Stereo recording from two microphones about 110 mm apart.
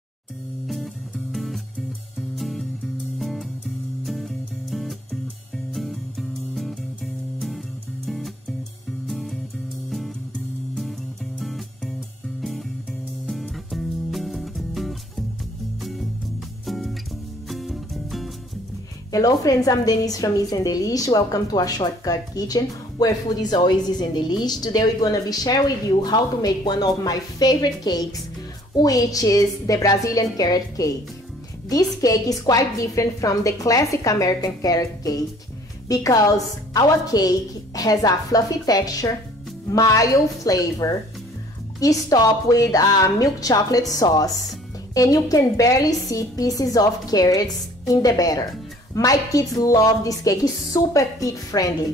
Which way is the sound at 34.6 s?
35° left (ahead or behind).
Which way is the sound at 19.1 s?
35° left (ahead or behind).